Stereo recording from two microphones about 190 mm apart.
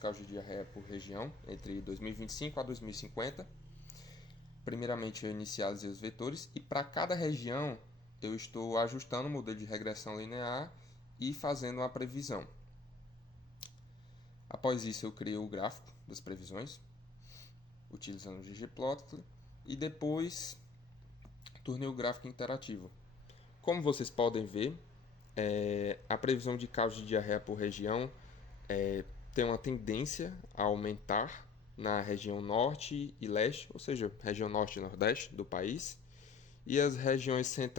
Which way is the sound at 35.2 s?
40° left (ahead or behind).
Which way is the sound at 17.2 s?
15° left (ahead or behind).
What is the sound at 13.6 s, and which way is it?
Scissors, 25° left (ahead or behind).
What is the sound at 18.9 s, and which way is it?
Speech, 20° left (ahead or behind).